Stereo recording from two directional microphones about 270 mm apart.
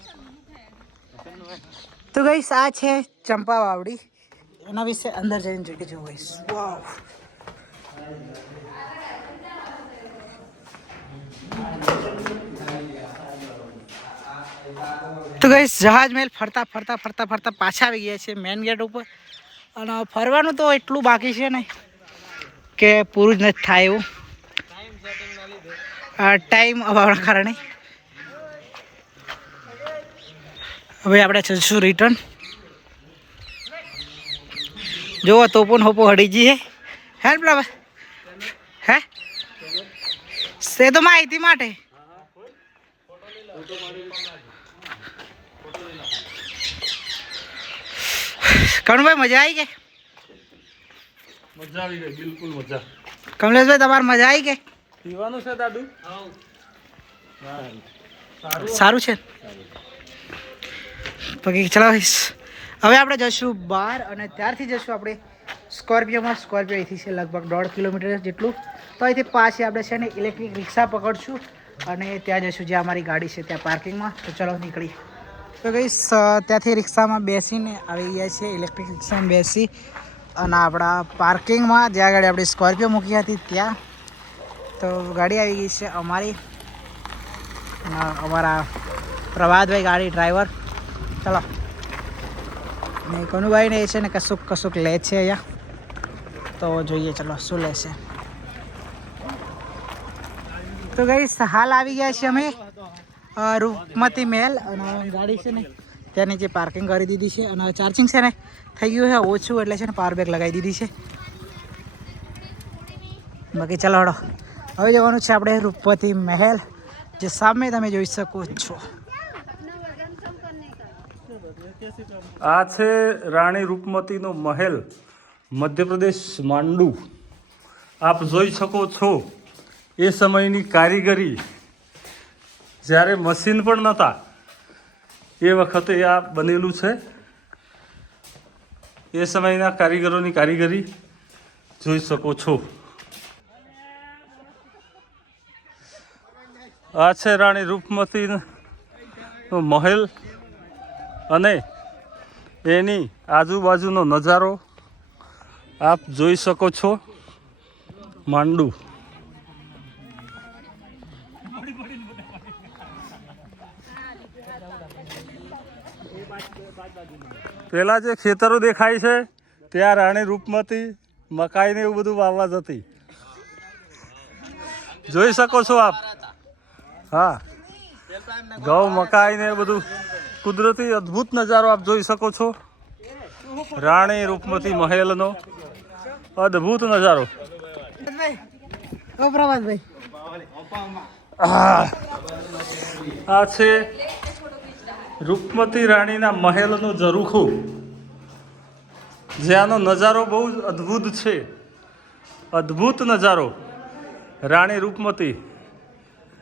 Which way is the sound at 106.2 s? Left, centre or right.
Centre.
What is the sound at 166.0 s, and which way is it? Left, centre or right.
Speech, centre.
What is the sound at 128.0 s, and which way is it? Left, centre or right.
A man's voice, centre.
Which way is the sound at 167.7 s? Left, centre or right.
Centre.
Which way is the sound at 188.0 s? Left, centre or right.
Left.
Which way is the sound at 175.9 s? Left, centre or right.
Centre.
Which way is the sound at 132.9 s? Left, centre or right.
Centre.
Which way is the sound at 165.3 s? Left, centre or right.
Left.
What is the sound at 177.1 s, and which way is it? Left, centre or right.
Speech, centre.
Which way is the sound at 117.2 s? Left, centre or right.
Centre.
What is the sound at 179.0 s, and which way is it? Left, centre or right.
Speech, centre.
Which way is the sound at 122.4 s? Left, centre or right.
Centre.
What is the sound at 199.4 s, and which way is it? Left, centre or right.
A man's voice, centre.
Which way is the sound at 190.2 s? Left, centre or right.
Centre.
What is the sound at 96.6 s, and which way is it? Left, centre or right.
Speech, left.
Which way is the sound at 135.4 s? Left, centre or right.
Centre.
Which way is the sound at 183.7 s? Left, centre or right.
Centre.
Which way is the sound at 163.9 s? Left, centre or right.
Left.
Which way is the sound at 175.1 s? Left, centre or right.
Centre.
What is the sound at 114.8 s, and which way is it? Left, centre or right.
Speech, centre.